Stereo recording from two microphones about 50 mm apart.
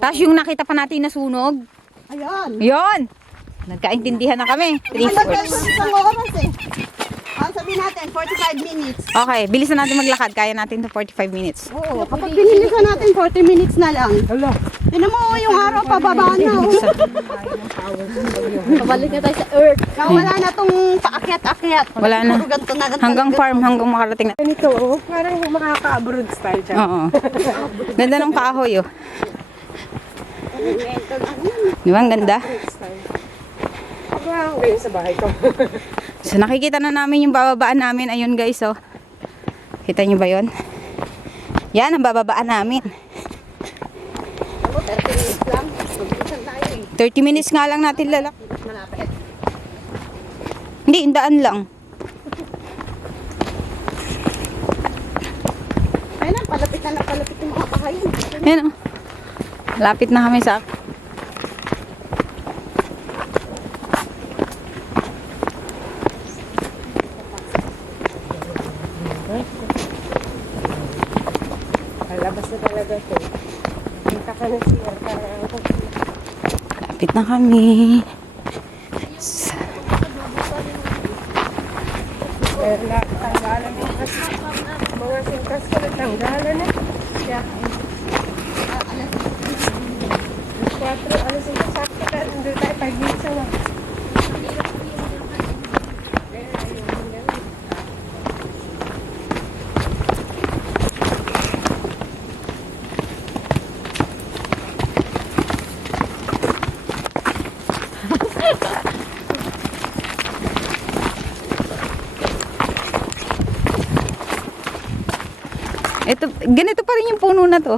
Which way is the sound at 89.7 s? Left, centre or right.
Centre.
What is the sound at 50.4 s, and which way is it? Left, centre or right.
Speech, centre.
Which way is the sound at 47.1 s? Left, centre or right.
Centre.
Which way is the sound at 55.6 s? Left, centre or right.
Centre.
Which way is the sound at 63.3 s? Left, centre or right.
Centre.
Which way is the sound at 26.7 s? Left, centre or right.
Centre.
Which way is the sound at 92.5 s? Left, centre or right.
Centre.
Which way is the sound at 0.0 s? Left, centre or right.
Right.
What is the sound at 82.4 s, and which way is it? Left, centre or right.
Speech, centre.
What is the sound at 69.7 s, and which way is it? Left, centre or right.
Walk, centre.